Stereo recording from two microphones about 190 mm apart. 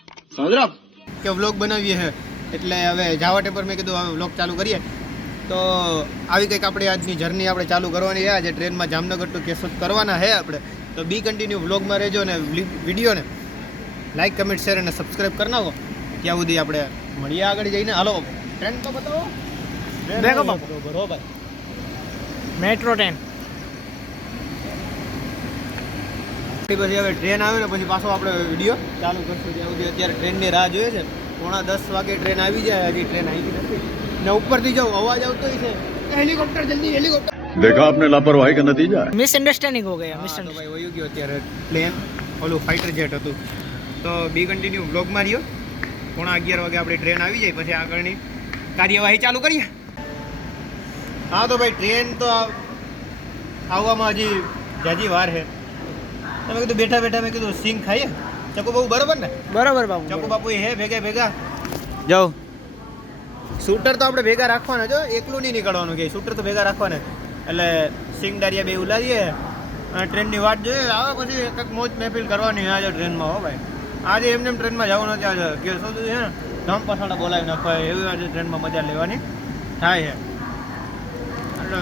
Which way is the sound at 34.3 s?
25° right (ahead or behind).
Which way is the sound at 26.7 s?
20° right (ahead or behind).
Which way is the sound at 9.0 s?
25° right (ahead or behind).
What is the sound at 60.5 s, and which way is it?
Speech, 30° right (ahead or behind).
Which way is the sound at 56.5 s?
30° right (ahead or behind).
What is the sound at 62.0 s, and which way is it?
Speech, centre (ahead or behind).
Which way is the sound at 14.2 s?
10° right (ahead or behind).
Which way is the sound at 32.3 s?
30° right (ahead or behind).